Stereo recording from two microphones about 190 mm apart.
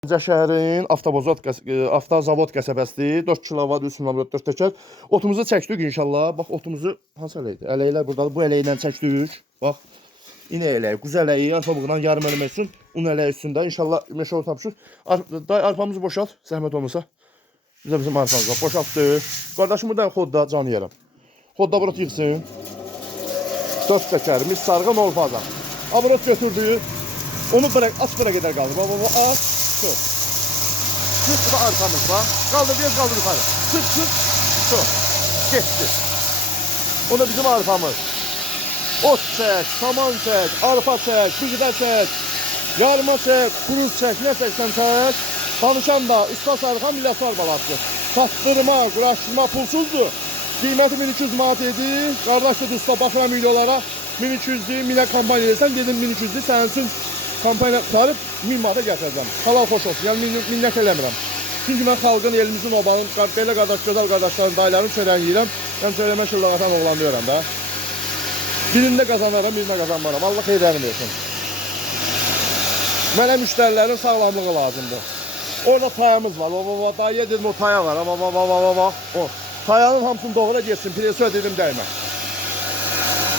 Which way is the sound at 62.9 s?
35° right (ahead or behind).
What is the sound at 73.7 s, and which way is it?
Speech, 50° right (ahead or behind).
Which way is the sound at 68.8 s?
35° right (ahead or behind).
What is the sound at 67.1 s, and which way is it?
Speech, 30° right (ahead or behind).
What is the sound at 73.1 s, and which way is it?
Speech, 40° right (ahead or behind).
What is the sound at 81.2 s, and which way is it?
Speech, 55° right (ahead or behind).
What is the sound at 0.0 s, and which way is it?
Speech, 10° right (ahead or behind).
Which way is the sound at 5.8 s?
35° right (ahead or behind).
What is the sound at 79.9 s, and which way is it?
Speech, 30° right (ahead or behind).